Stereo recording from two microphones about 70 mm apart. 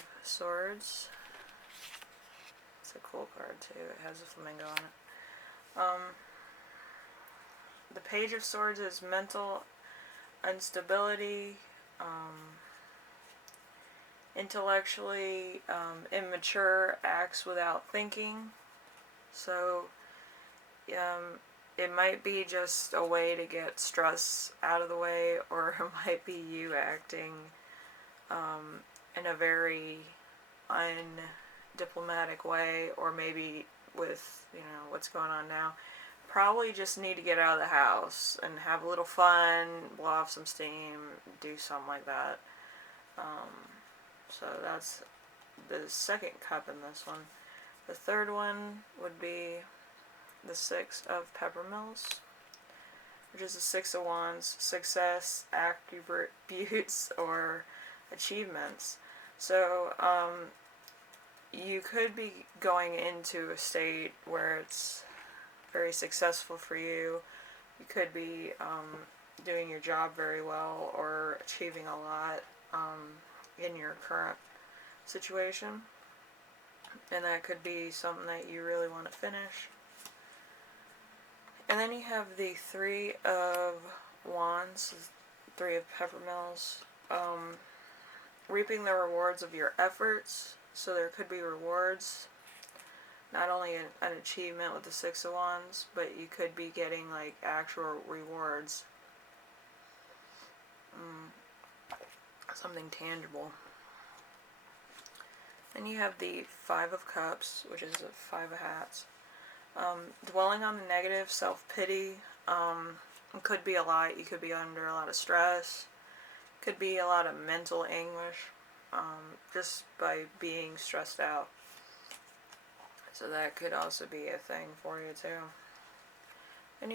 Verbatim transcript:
Swords. It's a cool card too. It has a flamingo on it. Um, the Page of Swords is mental instability, um, intellectually um, immature, acts without thinking. So um, it might be just a way to get stress out of the way, or it might be you acting um, in a very undiplomatic way, or maybe with, you know, what's going on now. Probably just need to get out of the house and have a little fun, blow off some steam, do something like that. Um, so that's the second cup in this one. The third one would be the Six of Peppermills, which is the Six of Wands, success, attributes, or achievements. So um, you could be going into a state where it's very successful for you. You could be um, doing your job very well, or achieving a lot um, in your current situation. And that could be something that you really want to finish. And then you have the Three of Wands, Three of Peppermills, um, reaping the rewards of your efforts. So there could be rewards, not only an, an achievement with the Six of Wands, but you could be getting like actual rewards, mm, something tangible. Then you have the Five of Cups, which is a Five of Hats. Um, dwelling on the negative, self-pity. Um, it could be a lot. You could be under a lot of stress. Could be a lot of mental anguish, um, just by being stressed out. So that could also be a thing for you too.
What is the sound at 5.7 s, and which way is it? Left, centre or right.
Speech, right.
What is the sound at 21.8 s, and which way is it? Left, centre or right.
Speech, right.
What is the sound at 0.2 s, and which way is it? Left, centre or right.
Speech, right.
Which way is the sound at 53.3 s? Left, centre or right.
Right.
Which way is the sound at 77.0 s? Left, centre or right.
Right.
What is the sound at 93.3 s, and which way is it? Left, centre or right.
Speech, right.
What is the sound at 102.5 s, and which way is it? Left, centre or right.
Speech, right.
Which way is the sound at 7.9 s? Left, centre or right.
Right.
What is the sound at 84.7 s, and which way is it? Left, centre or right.
Speech, right.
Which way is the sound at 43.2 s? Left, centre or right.
Right.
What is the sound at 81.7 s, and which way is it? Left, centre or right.
Speech, right.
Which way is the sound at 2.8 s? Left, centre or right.
Right.